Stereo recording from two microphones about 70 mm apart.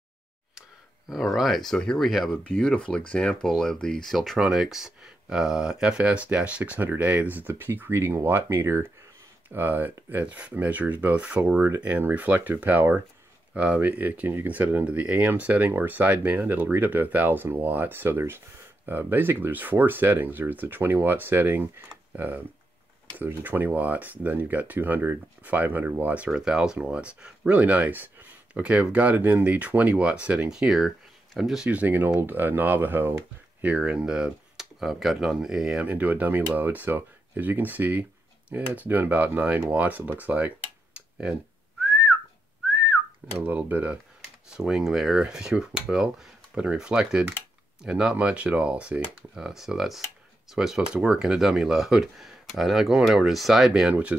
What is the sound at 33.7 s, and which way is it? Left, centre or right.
Speech, centre.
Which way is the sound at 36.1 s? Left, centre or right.
Right.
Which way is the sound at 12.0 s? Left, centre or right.
Right.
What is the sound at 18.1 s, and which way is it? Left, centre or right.
Speech, right.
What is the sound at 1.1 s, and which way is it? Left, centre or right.
Speech, centre.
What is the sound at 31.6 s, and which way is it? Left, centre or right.
Speech, right.